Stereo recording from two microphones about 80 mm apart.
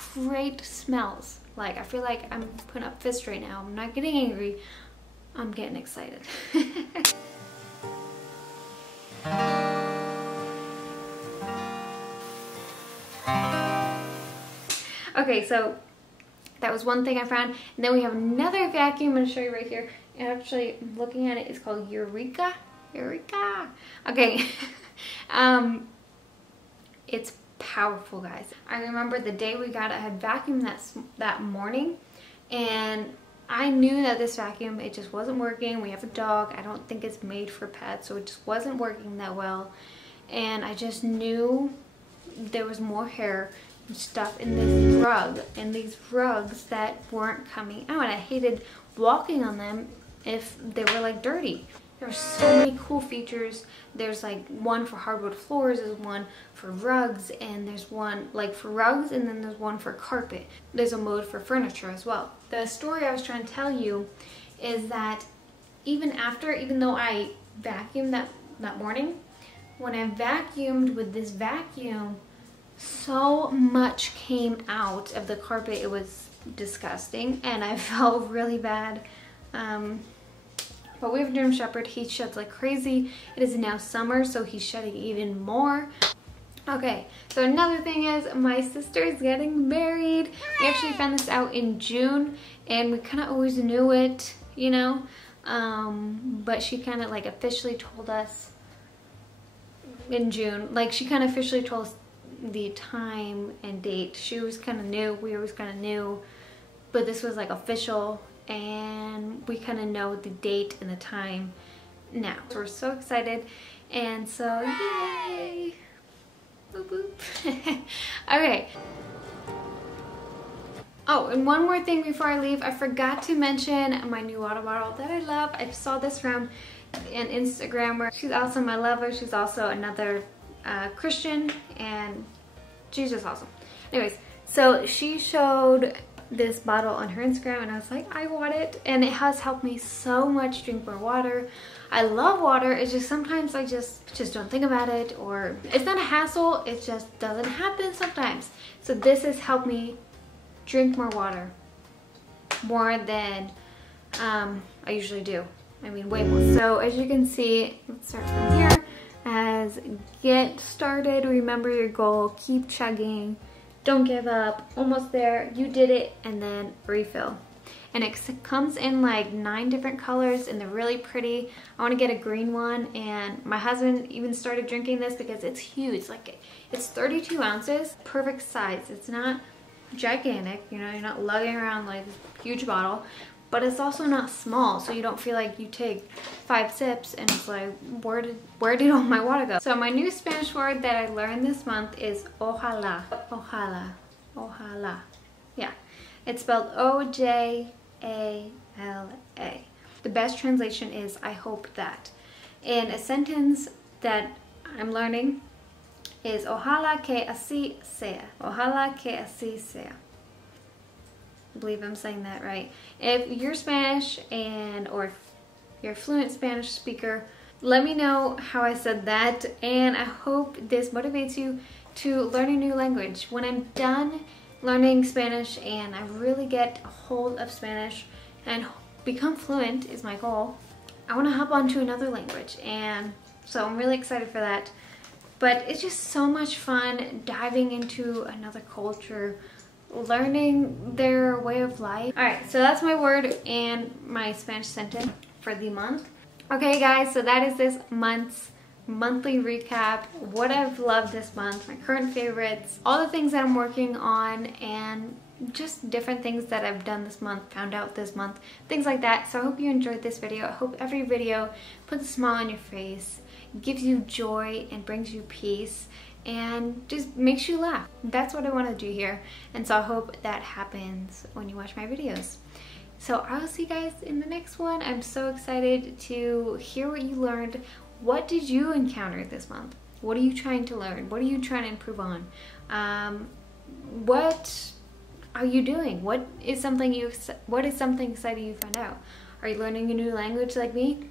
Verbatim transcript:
great smells. Like, I feel like I'm putting up fists right now. I'm not getting angry. I'm getting excited. Okay, so that was one thing I found. And then we have another vacuum I'm going to show you right here. And actually, I'm looking at it. It's called Eureka. Eureka. Okay. um, it's powerful, guys. I remember the day we got it, I had vacuumed that, that morning. And I knew that this vacuum, it just wasn't working. We have a dog. I don't think it's made for pets. So it just wasn't working that well. And I just knew there was more hair stuff in this rug and these rugs that weren't coming out. I hated walking on them if they were like dirty. There's so many cool features. There's like one for hardwood floors, there's one for rugs, and there's one like for rugs, and then there's one for carpet. There's a mode for furniture as well. The story I was trying to tell you is that even after, even though I vacuumed that, that morning, when I vacuumed with this vacuum, so much came out of the carpet. It was disgusting and I felt really bad. Um, but we have a German Shepherd. He sheds like crazy. It is now summer, so he's shedding even more. Okay, so another thing is my sister is getting married. Hooray! We actually found this out in June and we kind of always knew it, you know, um, but she kind of like officially told us in June. Like she kind of officially told us the time and date. She was kind of new, we always kind of knew, but this was like official and we kind of know the date and the time now. So we're so excited, and so yay! Boop boop. Okay. Oh, and one more thing before I leave, I forgot to mention my new water bottle that I love. I saw this from an Instagrammer. She's awesome, I love her. She's also another Uh, Christian, and she's just awesome. Anyways, so she showed this bottle on her Instagram and I was like, I want it, and it has helped me so much drink more water. I love water, it's just sometimes I just just don't think about it, or it's not a hassle, it just doesn't happen sometimes. So this has helped me drink more water more than um, I usually do. I mean, way more. So as you can see, let's start from here. As get started, remember your goal, keep chugging, don't give up, almost there, you did it, and then refill. And it comes in like nine different colors and they're really pretty. I want to get a green one, and my husband even started drinking this because it's huge. Like it's thirty-two ounces, perfect size. It's not gigantic, you know, you're not lugging around like this huge bottle, but it's also not small, so you don't feel like you take five sips and it's like, where did where did all my water go? So my new Spanish word that I learned this month is ojalá. Ojalá. Ojalá. Yeah. It's spelled O J A L A. The best translation is I hope that. And a sentence that I'm learning is ojalá que así sea. Ojalá que así sea. I believe I'm saying that right. If you're Spanish and or if you're a fluent Spanish speaker, let me know how I said that, and I hope this motivates you to learn a new language. When I'm done learning Spanish and I really get a hold of Spanish and become fluent is my goal, I want to hop on to another language, and so I'm really excited for that. But it's just so much fun diving into another culture, learning their way of life. Alright, so that's my word and my Spanish sentence for the month. Okay guys, so that is this month's monthly recap, what I've loved this month, my current favorites, all the things that I'm working on, and just different things that I've done this month, found out this month, things like that. So I hope you enjoyed this video. I hope every video puts a smile on your face, gives you joy, and brings you peace, and just makes you laugh. That's what I want to do here, and so I hope that happens when you watch my videos. So I will see you guys in the next one. I'm so excited to hear what you learned. What did you encounter this month? What are you trying to learn? What are you trying to improve on? Um, what are you doing? What is something you what is something exciting you found out? Are you learning a new language like me?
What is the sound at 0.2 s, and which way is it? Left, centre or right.
A woman's voice, centre.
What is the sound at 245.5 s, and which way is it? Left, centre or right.
A woman's voice, centre.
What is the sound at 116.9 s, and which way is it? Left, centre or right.
A woman's voice, centre.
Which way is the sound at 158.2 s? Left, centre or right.
Centre.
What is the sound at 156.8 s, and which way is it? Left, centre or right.
A woman's voice, left.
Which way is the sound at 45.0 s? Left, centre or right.
Centre.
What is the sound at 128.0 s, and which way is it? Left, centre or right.
A woman's voice, centre.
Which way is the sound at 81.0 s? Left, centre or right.
Centre.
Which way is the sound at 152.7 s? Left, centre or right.
Centre.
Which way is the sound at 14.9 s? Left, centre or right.
Centre.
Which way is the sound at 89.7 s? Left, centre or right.
Centre.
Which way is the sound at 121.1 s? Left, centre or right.
Centre.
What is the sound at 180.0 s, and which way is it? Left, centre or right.
A woman's voice, centre.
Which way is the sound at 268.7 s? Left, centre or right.
Centre.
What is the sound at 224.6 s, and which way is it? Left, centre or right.
A woman's voice, centre.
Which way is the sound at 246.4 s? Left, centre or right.
Centre.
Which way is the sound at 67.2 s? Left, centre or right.
Centre.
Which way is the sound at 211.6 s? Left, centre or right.
Centre.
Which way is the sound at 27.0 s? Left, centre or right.
Centre.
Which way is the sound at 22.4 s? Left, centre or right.
Centre.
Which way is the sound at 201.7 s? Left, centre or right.
Centre.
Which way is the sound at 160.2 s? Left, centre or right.
Left.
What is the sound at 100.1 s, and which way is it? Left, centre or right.
A woman's voice, centre.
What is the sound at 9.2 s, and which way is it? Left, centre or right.
Music, centre.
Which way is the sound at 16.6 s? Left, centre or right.
Centre.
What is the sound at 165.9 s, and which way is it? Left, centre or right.
A woman's voice, centre.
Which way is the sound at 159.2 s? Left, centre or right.
Centre.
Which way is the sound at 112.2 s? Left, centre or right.
Centre.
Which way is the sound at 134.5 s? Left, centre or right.
Left.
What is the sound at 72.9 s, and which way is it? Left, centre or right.
A woman's voice, centre.